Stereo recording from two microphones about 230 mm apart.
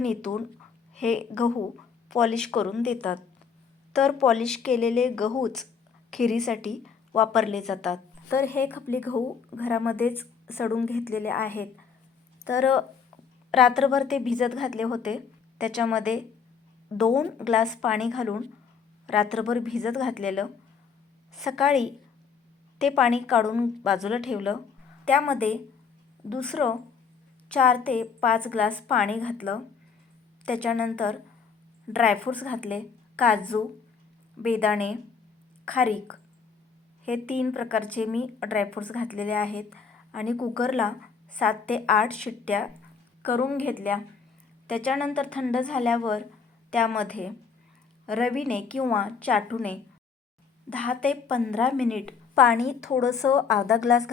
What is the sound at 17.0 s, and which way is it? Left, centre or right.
A woman's voice, centre.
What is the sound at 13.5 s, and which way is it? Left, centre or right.
A woman's voice, centre.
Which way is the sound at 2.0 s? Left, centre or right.
Centre.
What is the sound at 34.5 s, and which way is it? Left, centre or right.
A woman's voice, centre.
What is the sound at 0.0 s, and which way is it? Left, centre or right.
A woman's voice, centre.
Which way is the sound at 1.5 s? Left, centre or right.
Left.